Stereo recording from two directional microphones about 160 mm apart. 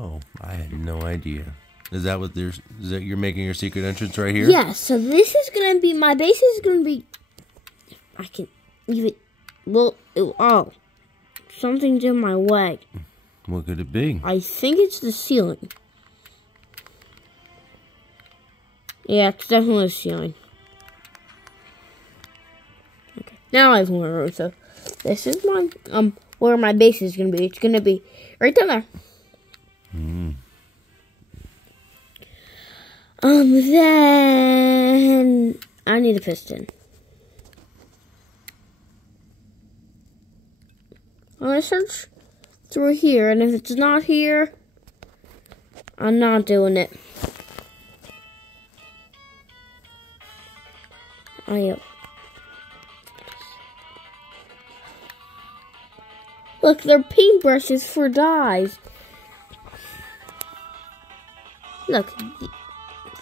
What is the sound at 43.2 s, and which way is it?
Speech, 45° left (ahead or behind).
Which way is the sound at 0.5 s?
5° right (ahead or behind).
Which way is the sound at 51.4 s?
50° left (ahead or behind).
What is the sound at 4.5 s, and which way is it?
A woman's voice, 35° left (ahead or behind).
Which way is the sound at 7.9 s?
40° left (ahead or behind).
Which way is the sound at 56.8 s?
40° left (ahead or behind).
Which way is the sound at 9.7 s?
45° left (ahead or behind).